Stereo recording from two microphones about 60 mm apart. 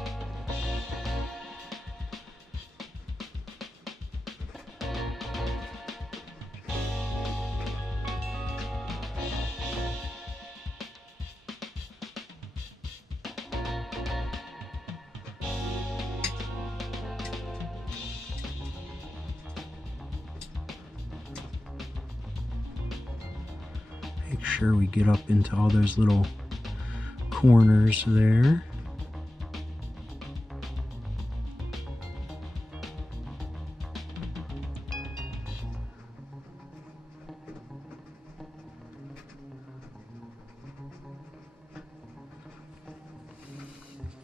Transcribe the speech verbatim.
Make sure we get up into all those little corners there.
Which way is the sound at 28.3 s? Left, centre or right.
Centre.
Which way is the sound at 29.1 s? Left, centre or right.
Centre.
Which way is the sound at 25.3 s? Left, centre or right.
Centre.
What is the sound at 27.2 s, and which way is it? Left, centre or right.
Music, centre.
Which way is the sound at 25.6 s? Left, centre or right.
Centre.